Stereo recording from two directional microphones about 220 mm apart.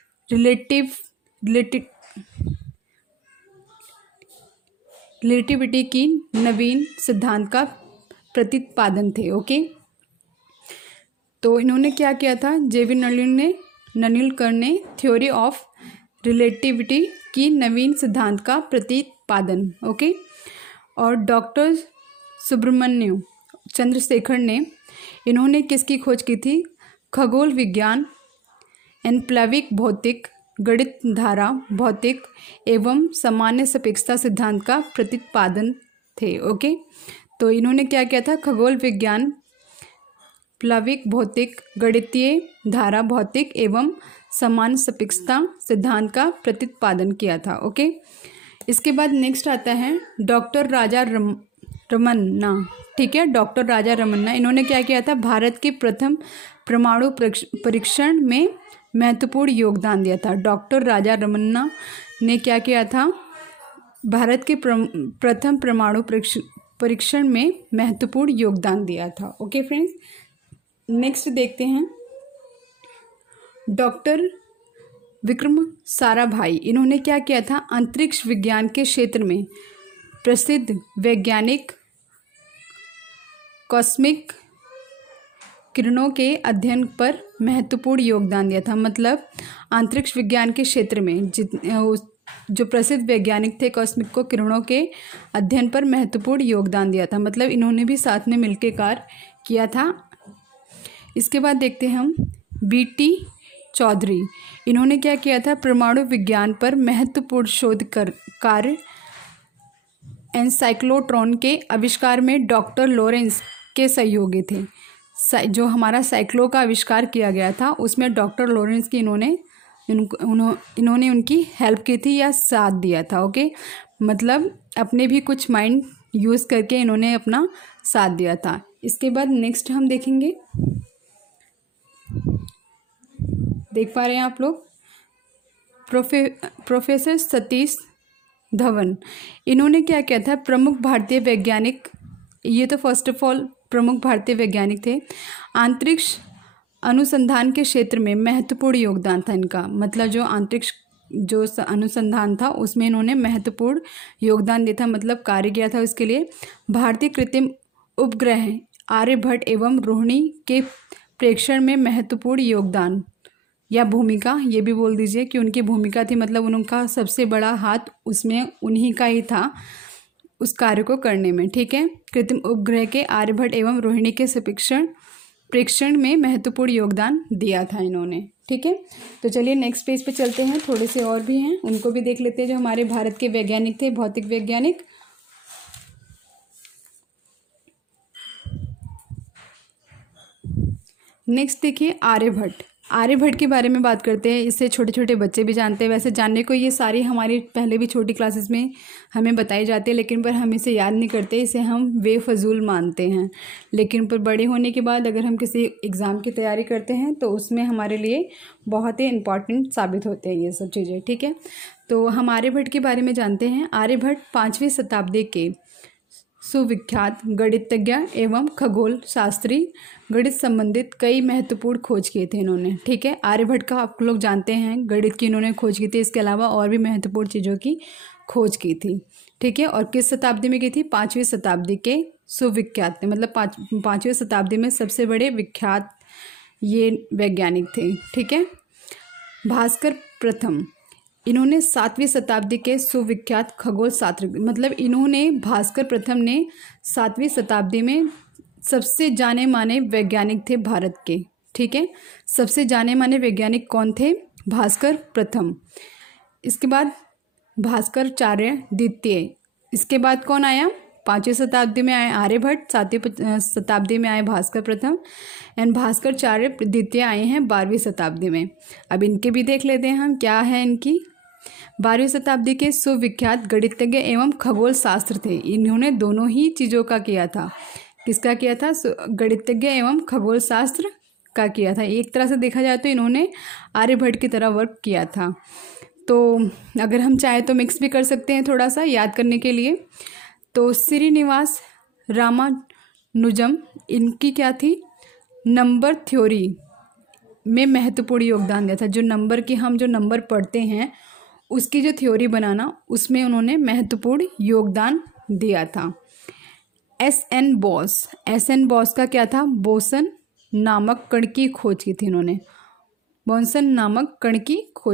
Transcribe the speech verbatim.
Relative relative relativity की नवीन सिद्धांत का प्रतिपादन थे। ओके, तो इन्होंने क्या किया था, जेवी नलिन ने ननिलकर ने थ्योरी ऑफ रिलेटिविटी की नवीन सिद्धांत का प्रतिपादन। ओके, और डॉक्टर सुब्रमण्यम चंद्रशेखर ने इन्होंने किसकी खोज की थी, खगोल विज्ञान, एनप्लैविक भौतिक, गणित धारा भौतिक एवं सामान्य सापेक्षता सिद्धांत का प्रतिपादन थे। ओके, तो इन्होंने क्या किया था, खगोल विज्ञान, प्लविक भौतिक, गणितीय धारा भौतिक एवं सामान्य सापेक्षता सिद्धांत का प्रतिपादन किया था। ओके, इसके बाद नेक्स्ट आता है डॉक्टर राजा रम रमन्ना। ठीक है, डॉक्टर राजा रमन्ना, इन्होंने क्या किया था, भारत के प्रथम परमाणु परीक्षण में महत्वपूर्ण योगदान दिया था। डॉक्टर राजा रमन्ना ने क्या किया था, भारत के प्रथम परमाणु परीक्षण में महत्वपूर्ण योगदान दिया था। ओके फ्रेंड्स, नेक्स्ट देखते हैं डॉक्टर विक्रम साराभाई, इन्होंने क्या किया था, अंतरिक्ष विज्ञान के क्षेत्र में प्रसिद्ध वैज्ञानिक कॉस्मिक किरणों के अध्ययन पर महत्वपूर्ण योगदान दिया था। मतलब अंतरिक्ष विज्ञान के क्षेत्र में जित जो प्रसिद्ध वैज्ञानिक थे कॉस्मिक को किरणों के अध्ययन पर महत्वपूर्ण योगदान दिया था। मतलब इन्होंने भी साथ में मिलकर कार्य किया था। इसके बाद देखते हैं हम बी टी चौधरी, इन्होंने क्या किया था, परमाणु विज्ञान पर महत्वपूर्ण शोध कर कार्य एनसाइक्लोट्रॉन के आविष्कार में डॉक्टर लॉरेंस के सहयोगी थे। जो हमारा साइक्लो का आविष्कार किया गया था उसमें डॉक्टर लॉरेंस की इन्होंने इन्हों, इन्होंने उनकी हेल्प की थी या साथ दिया था। ओके, मतलब अपने भी कुछ माइंड यूज़ करके इन्होंने अपना साथ दिया था। इसके बाद नेक्स्ट हम देखेंगे, देख पा रहे हैं आप लोग, प्रोफे प्रोफेसर सतीश धवन, इन्होंने क्या किया था, प्रमुख भारतीय वैज्ञानिक, ये तो फर्स्ट ऑफ ऑल प्रमुख भारतीय वैज्ञानिक थे। अंतरिक्ष अनुसंधान के क्षेत्र में महत्वपूर्ण योगदान था इनका। मतलब जो अंतरिक्ष जो अनुसंधान था उसमें इन्होंने महत्वपूर्ण योगदान दिया था, मतलब कार्य किया था। उसके लिए भारतीय कृत्रिम उपग्रह आर्यभट्ट एवं रोहिणी के प्रेक्षण में महत्वपूर्ण योगदान या भूमिका, ये भी बोल दीजिए कि उनकी भूमिका थी। मतलब उनका सबसे बड़ा हाथ उसमें उन्हीं का ही था उस कार्य को करने में। ठीक है, कृत्रिम उपग्रह के आर्यभट्ट एवं रोहिणी के प्रेक्षण प्रेक्षण में महत्वपूर्ण योगदान दिया था इन्होंने। ठीक है, तो चलिए नेक्स्ट पेज पे चलते हैं। थोड़े से और भी हैं, उनको भी देख लेते हैं जो हमारे भारत के वैज्ञानिक थे, भौतिक वैज्ञानिक। नेक्स्ट देखिए आर्यभट्ट। आर्यभट्ट के बारे में बात करते हैं। इससे छोटे छोटे बच्चे भी जानते हैं। वैसे जानने को ये सारी हमारी पहले भी छोटी क्लासेस में हमें बताई जाती है, लेकिन पर हम इसे याद नहीं करते, इसे हम बेफजूल मानते हैं। लेकिन पर बड़े होने के बाद अगर हम किसी एग्ज़ाम की तैयारी करते हैं तो उसमें हमारे लिए बहुत ही इम्पॉर्टेंट साबित होते हैं ये सब चीज़ें। ठीक है, तो हम आर्यभट्ट के बारे में जानते हैं। आर्यभट्ट पाँचवीं शताब्दी के सुविख्यात गणितज्ञ एवं खगोल शास्त्री, गणित संबंधित कई महत्वपूर्ण खोज किए थे इन्होंने। ठीक है, आर्यभट्ट का आप लोग जानते हैं, गणित की इन्होंने खोज की थी, इसके अलावा और भी महत्वपूर्ण चीज़ों की खोज की थी। ठीक है, और किस शताब्दी में की थी? पाँचवीं शताब्दी के सुविख्यात, मतलब पाँच पाँचवीं शताब्दी में सबसे बड़े विख्यात ये वैज्ञानिक थे। ठीक है, भास्कर प्रथम, इन्होंने सातवीं शताब्दी के सुविख्यात खगोल शास्त्र, मतलब इन्होंने भास्कर प्रथम ने सातवीं शताब्दी में सबसे जाने माने वैज्ञानिक थे भारत के। ठीक है, सबसे जाने माने वैज्ञानिक कौन थे? भास्कर प्रथम। इसके बाद भास्कराचार्य द्वितीय। इसके बाद कौन आया? पाँचवीं शताब्दी में आए आर्यभट्ट, सातवीं शताब्दी में आए भास्कर प्रथम, एंड भास्कराचार्य द्वितीय आए हैं बारहवीं शताब्दी में। अब इनके भी देख लेते हैं हम, क्या है इनकी। बारहवीं शताब्दी के सुविख्यात गणितज्ञ एवं खगोल शास्त्र थे। इन्होंने दोनों ही चीज़ों का किया था। किसका किया था? गणितज्ञ एवं खगोल शास्त्र का किया था। एक तरह से देखा जाए तो इन्होंने आर्यभट्ट की तरह वर्क किया था। तो अगर हम चाहें तो मिक्स भी कर सकते हैं थोड़ा सा याद करने के लिए। तो श्रीनिवास रामानुजम, इनकी क्या थी? नंबर थ्योरी में महत्वपूर्ण योगदान दिया था। जो नंबर की हम जो नंबर पढ़ते हैं उसकी जो थ्योरी बनाना, उसमें उन्होंने महत्वपूर्ण योगदान दिया था। S N Bose, S N Bose का क्या था? बोसन नामक कण की खोज की थी इन्होंने। बोसन नामक कण की खोज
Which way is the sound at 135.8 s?
45° right (ahead or behind).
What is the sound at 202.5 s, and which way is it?
A woman's voice, 40° right (ahead or behind).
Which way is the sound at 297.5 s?
45° right (ahead or behind).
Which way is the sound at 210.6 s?
25° right (ahead or behind).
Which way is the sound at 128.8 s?
25° right (ahead or behind).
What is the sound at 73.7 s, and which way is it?
Speech, 35° right (ahead or behind).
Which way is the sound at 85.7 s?
45° right (ahead or behind).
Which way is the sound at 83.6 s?
45° right (ahead or behind).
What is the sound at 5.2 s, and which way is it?
A woman's voice, 35° right (ahead or behind).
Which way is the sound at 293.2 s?
50° right (ahead or behind).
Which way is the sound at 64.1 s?
45° right (ahead or behind).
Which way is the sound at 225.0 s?
45° right (ahead or behind).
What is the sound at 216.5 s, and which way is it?
Speech, 45° right (ahead or behind).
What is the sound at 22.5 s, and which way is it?
A woman's voice, 45° right (ahead or behind).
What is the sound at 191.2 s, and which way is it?
Speech, 35° right (ahead or behind).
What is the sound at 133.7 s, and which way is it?
A woman's voice, 25° right (ahead or behind).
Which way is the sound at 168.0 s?
30° right (ahead or behind).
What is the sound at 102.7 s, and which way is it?
Speech, 45° right (ahead or behind).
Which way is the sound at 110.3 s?
50° right (ahead or behind).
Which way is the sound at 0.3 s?
40° right (ahead or behind).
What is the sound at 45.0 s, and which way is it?
Speech, 45° right (ahead or behind).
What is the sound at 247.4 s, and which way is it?
Speech, 45° right (ahead or behind).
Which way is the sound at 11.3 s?
45° right (ahead or behind).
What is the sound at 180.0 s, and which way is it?
A woman's voice, 10° right (ahead or behind).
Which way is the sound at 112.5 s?
50° right (ahead or behind).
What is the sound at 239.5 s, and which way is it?
A woman's voice, 45° right (ahead or behind).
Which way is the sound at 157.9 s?
50° right (ahead or behind).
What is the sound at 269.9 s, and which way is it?
A woman's voice, 45° right (ahead or behind).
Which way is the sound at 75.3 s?
45° right (ahead or behind).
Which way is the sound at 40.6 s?
45° right (ahead or behind).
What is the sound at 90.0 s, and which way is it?
Speech, 45° right (ahead or behind).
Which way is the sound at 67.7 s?
45° right (ahead or behind).